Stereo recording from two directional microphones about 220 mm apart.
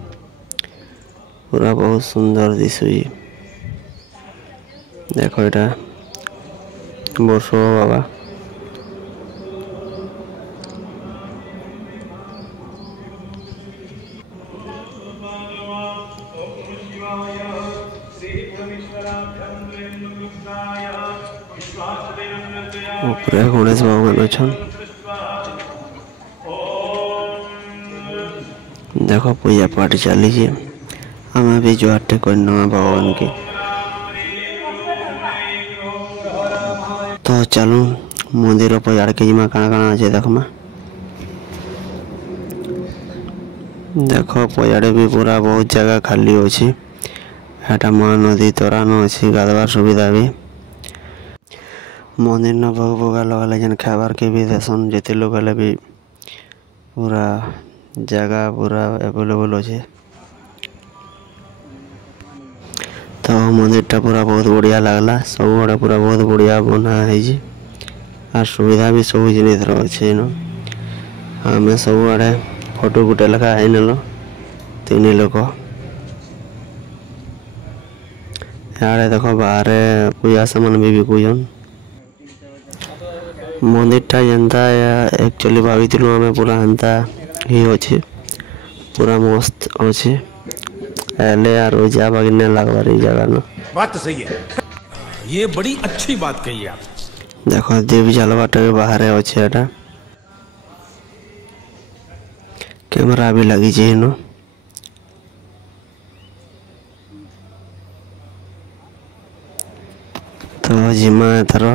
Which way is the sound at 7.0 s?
35° right (ahead or behind).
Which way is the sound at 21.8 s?
10° left (ahead or behind).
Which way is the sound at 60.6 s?
40° right (ahead or behind).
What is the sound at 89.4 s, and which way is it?
Speech, 40° right (ahead or behind).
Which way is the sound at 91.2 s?
45° right (ahead or behind).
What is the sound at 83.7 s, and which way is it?
Speech, 45° right (ahead or behind).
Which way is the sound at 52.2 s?
45° right (ahead or behind).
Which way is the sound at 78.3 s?
40° right (ahead or behind).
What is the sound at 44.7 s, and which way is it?
Speech, 45° right (ahead or behind).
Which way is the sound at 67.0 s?
40° right (ahead or behind).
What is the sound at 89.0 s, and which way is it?
Speech, 45° right (ahead or behind).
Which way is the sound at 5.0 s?
40° right (ahead or behind).